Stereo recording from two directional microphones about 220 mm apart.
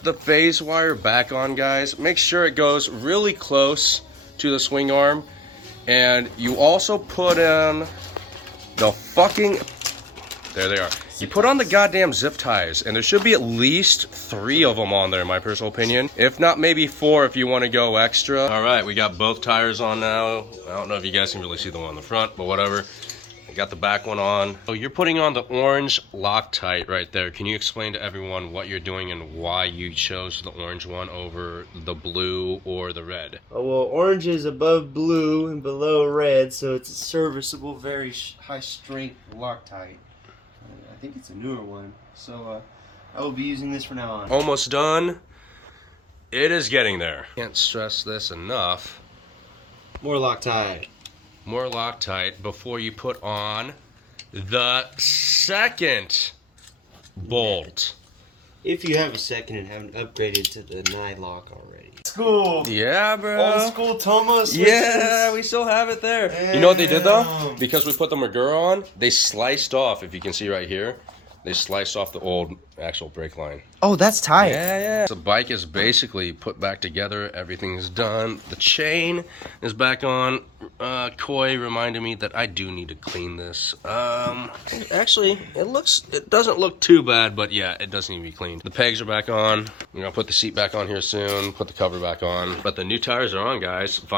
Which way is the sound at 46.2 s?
5° right (ahead or behind).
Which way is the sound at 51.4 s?
5° right (ahead or behind).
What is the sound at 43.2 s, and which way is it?
Speech, 20° right (ahead or behind).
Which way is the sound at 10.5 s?
5° right (ahead or behind).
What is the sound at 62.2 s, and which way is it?
A man's voice, 15° right (ahead or behind).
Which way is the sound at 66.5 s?
5° right (ahead or behind).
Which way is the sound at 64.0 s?
30° right (ahead or behind).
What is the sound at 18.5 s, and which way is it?
Speech, centre (ahead or behind).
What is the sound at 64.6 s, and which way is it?
A man's voice, centre (ahead or behind).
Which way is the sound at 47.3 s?
15° right (ahead or behind).